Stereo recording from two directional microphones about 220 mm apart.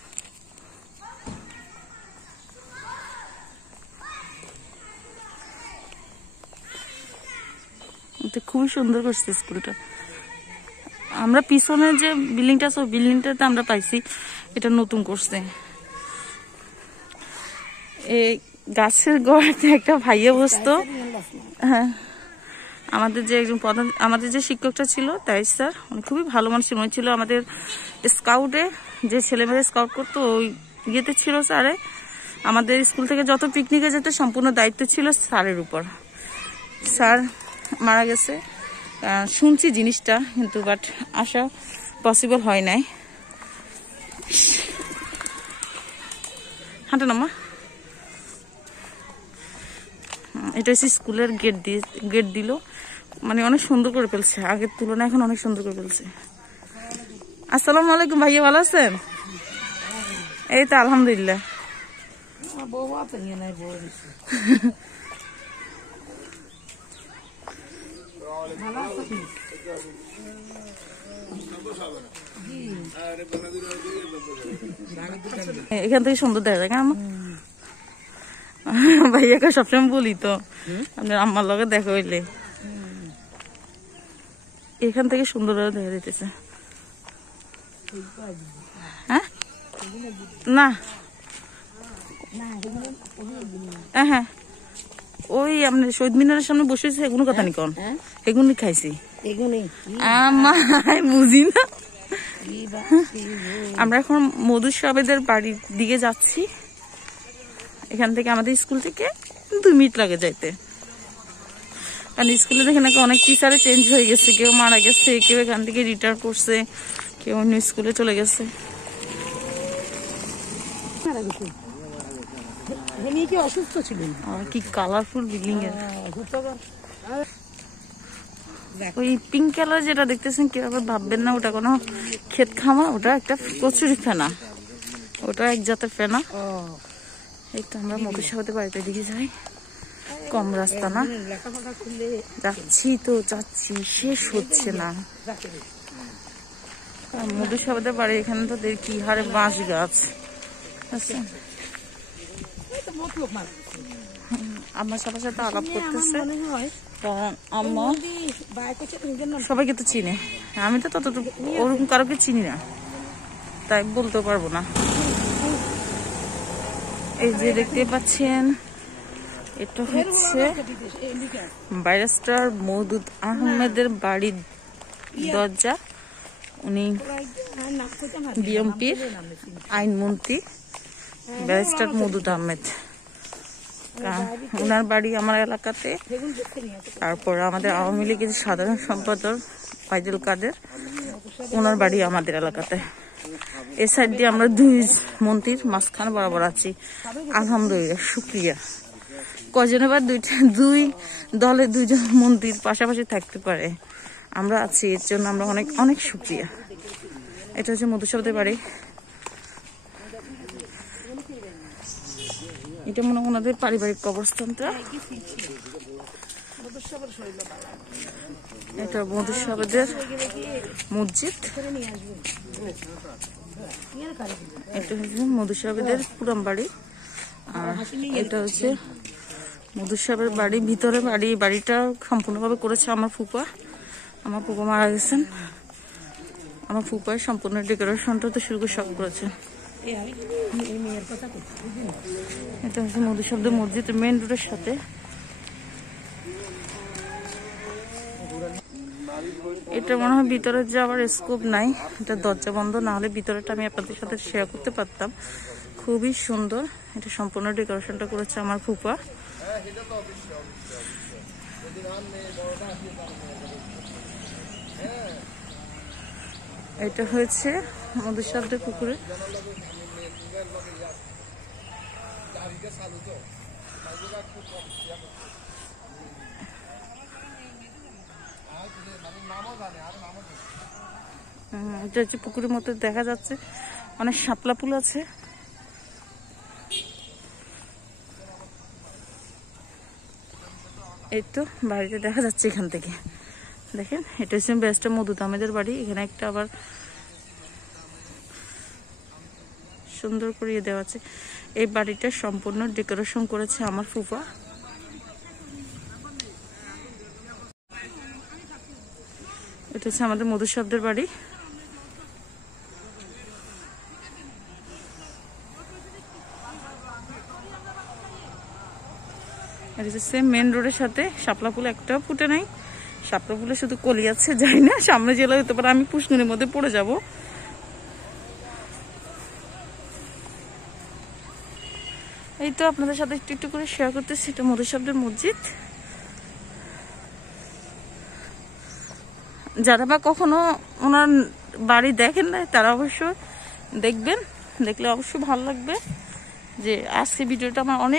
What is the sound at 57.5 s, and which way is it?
Speech, 15° right (ahead or behind).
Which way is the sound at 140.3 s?
5° right (ahead or behind).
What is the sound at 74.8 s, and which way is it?
Speech, 40° right (ahead or behind).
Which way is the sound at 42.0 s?
5° right (ahead or behind).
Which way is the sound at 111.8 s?
10° right (ahead or behind).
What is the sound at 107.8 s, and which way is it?
Speech, 10° right (ahead or behind).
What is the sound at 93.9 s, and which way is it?
Speech, 5° right (ahead or behind).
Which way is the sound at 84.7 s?
10° right (ahead or behind).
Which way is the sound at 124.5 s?
5° right (ahead or behind).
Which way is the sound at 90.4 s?
5° right (ahead or behind).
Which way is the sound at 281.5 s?
5° right (ahead or behind).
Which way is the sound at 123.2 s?
35° left (ahead or behind).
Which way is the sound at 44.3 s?
5° right (ahead or behind).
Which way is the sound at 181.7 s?
15° right (ahead or behind).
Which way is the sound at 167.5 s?
5° right (ahead or behind).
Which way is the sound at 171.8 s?
10° right (ahead or behind).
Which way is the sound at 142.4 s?
15° right (ahead or behind).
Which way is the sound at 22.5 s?
10° right (ahead or behind).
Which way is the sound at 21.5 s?
10° right (ahead or behind).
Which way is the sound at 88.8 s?
5° right (ahead or behind).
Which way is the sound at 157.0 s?
20° right (ahead or behind).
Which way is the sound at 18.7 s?
5° right (ahead or behind).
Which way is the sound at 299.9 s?
5° left (ahead or behind).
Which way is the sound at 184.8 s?
15° right (ahead or behind).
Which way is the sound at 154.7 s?
15° right (ahead or behind).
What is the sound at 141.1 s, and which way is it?
Speech, 10° left (ahead or behind).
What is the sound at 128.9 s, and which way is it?
Speech, 10° right (ahead or behind).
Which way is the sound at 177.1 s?
30° left (ahead or behind).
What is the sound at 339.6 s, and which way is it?
Speech, 10° right (ahead or behind).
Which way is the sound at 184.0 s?
Centre (ahead or behind).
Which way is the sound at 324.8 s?
10° right (ahead or behind).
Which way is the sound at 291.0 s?
20° right (ahead or behind).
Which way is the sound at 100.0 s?
20° right (ahead or behind).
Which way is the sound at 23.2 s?
5° right (ahead or behind).